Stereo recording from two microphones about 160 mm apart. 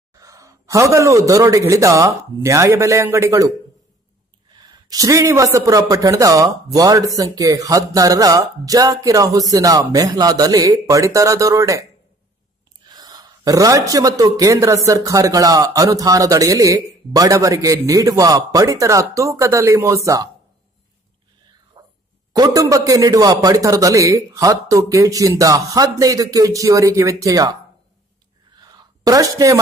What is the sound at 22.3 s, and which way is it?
Speech, 20° right (ahead or behind).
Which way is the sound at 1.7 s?
20° right (ahead or behind).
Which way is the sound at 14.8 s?
20° right (ahead or behind).